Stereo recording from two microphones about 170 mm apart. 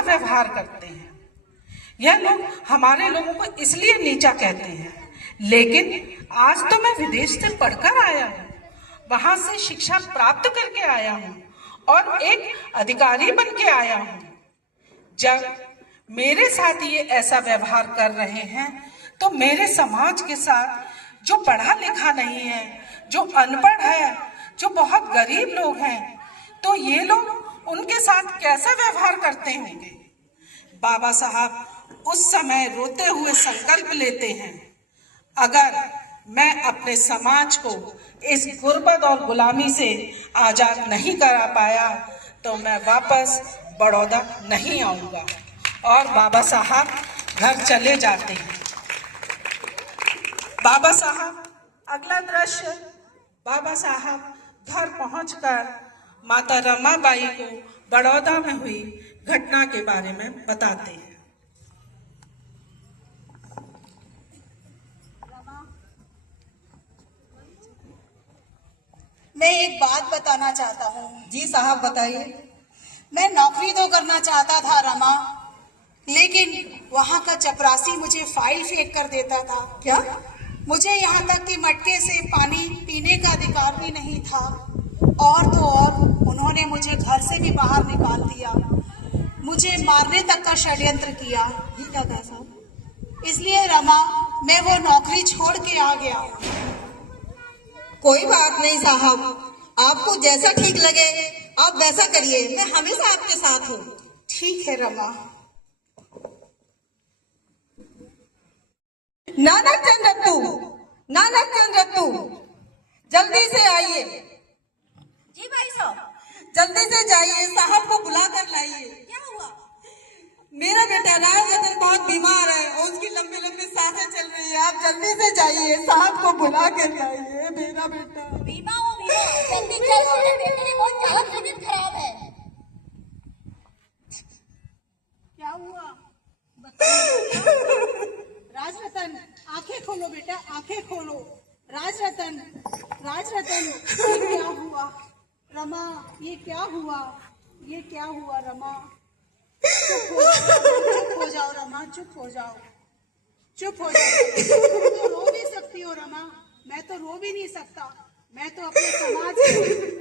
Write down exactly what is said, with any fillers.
व्यवहार करते हैं। यह लोग हमारे लोगों को इसलिए नीचा कहते हैं, लेकिन आज तो मैं विदेश से पढ़कर आया हूँ, वहां से शिक्षा प्राप्त करके आया हूँ और एक अधिकारी बन के आया हूँ। जब मेरे साथ ये ऐसा व्यवहार कर रहे हैं तो मेरे समाज के साथ जो पढ़ा लिखा नहीं है, जो अनपढ़ है, जो बहुत गरीब लोग हैं, तो ये लोग उनके साथ कैसा व्यवहार करते होंगे। बाबा साहब उस समय रोते हुए संकल्प लेते हैं, अगर मैं अपने समाज को इस गुर्बत और गुलामी से आजाद नहीं करा पाया तो मैं वापस बड़ौदा नहीं आऊंगा। और बाबा साहब घर चले जाते हैं। बाबा साहब अगला दृश्य, बाबा साहब घर पहुंचकर माता रमाबाई को बड़ौदा में हुई घटना के बारे में बताते हैं। मैं एक बात बताना चाहता हूँ। जी साहब बताइए। मैं नौकरी तो करना चाहता था रमा, लेकिन वहाँ का चपरासी मुझे फाइल फेंक कर देता था। क्या? मुझे यहाँ तक कि मटके से पानी पीने का अधिकार भी नहीं था, और तो और उन्होंने मुझे घर से भी बाहर निकाल दिया, मुझे मारने तक का षड्यंत्र किया। ये क्या था साहब? इसलिए रमा मैं वो नौकरी छोड़ के आ गया। कोई बात नहीं साहब, आपको जैसा ठीक लगे आप वैसा करिए, मैं हमेशा आपके साथ हूँ। ठीक है रमा। नानक चंद रत्तू, नानक चंद रत्तू, जल्दी से आइए। जी भाई साहब। जल्दी से जाइए, साहब को बुला कर लाइए। क्या हुआ? मेरा बेटा रायरतन बहुत बीमार है और उसकी लंबी लंबी सांसें चल रही है, आप जल्दी से जाइए, साहब को बुला कर लाइए। मेरा बेटा बीमा हो गया, जल्दी चलो, बेटे के लिए बहुत ज्यादा तबीयत खराब है। क्या हुआ? राजरतन आंखें खोलो बेटा, आंखें खोलो। राजरतन, राजरतन ये क्या हुआ? रमा ये क्या हुआ? ये क्या हुआ रमा? चुप हो जाओ, चुप हो जाओ रमा, चुप हो जाओ, चुप हो जाओ। तुम तो रो भी सकती हो रमा, मैं तो रो भी नहीं सकता। मैं तो अपने समाज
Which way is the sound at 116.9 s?
60° left (ahead or behind).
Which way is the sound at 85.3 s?
55° left (ahead or behind).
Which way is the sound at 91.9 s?
55° left (ahead or behind).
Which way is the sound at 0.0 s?
65° left (ahead or behind).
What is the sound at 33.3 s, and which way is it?
A woman's voice, 35° left (ahead or behind).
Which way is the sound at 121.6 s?
75° left (ahead or behind).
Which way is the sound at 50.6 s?
35° left (ahead or behind).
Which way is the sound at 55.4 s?
15° left (ahead or behind).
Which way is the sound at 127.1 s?
50° left (ahead or behind).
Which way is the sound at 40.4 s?
60° left (ahead or behind).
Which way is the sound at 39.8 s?
40° left (ahead or behind).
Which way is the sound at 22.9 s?
65° left (ahead or behind).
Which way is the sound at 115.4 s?
60° left (ahead or behind).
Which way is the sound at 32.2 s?
60° left (ahead or behind).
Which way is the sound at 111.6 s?
60° left (ahead or behind).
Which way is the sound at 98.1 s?
55° left (ahead or behind).